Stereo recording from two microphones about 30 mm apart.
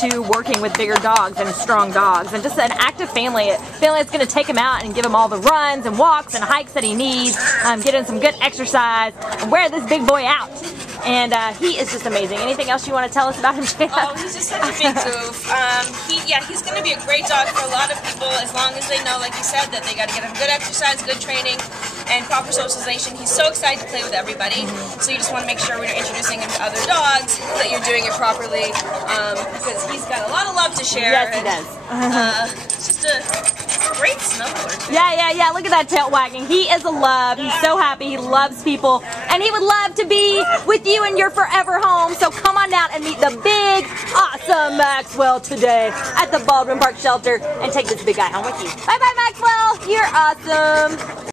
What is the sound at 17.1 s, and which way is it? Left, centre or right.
Speech, centre.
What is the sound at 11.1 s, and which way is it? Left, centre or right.
A woman's voice, centre.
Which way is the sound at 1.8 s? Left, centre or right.
Centre.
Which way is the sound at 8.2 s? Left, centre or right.
Centre.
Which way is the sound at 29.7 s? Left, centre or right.
Centre.